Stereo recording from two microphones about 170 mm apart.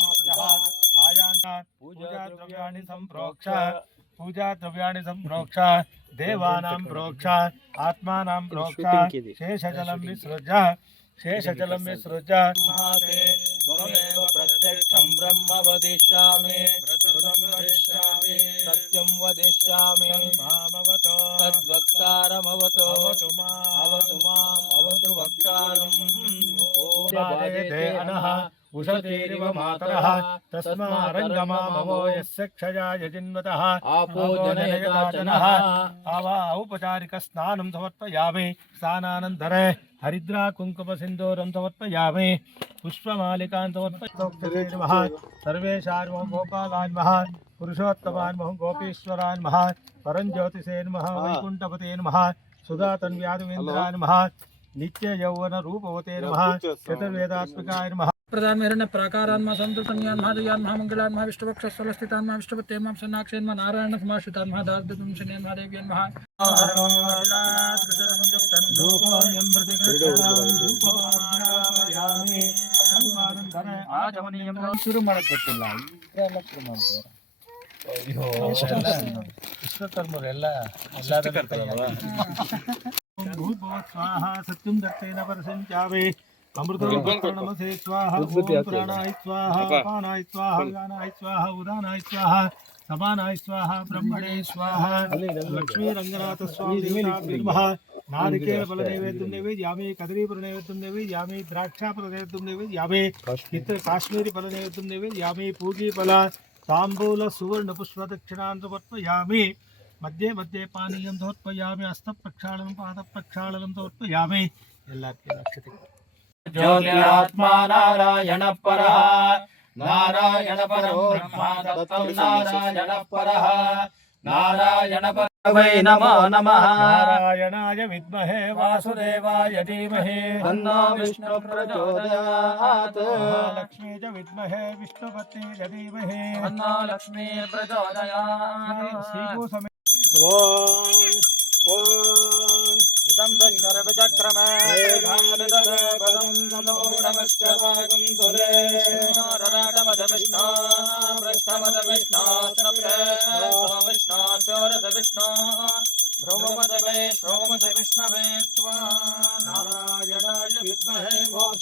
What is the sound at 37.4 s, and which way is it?
Speech, 10° right (ahead or behind).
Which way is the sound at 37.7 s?
20° right (ahead or behind).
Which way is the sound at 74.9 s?
65° left (ahead or behind).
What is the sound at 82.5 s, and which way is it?
Speech, 55° right (ahead or behind).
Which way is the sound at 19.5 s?
30° left (ahead or behind).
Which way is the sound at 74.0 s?
5° left (ahead or behind).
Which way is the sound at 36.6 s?
20° right (ahead or behind).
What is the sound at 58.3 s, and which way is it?
Speech, 90° right.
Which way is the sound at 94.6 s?
15° right (ahead or behind).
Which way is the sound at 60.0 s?
90° right.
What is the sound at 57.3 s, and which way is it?
Speech, 25° right (ahead or behind).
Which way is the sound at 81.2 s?
80° right.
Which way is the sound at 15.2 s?
35° left (ahead or behind).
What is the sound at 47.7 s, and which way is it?
Speech, 25° right (ahead or behind).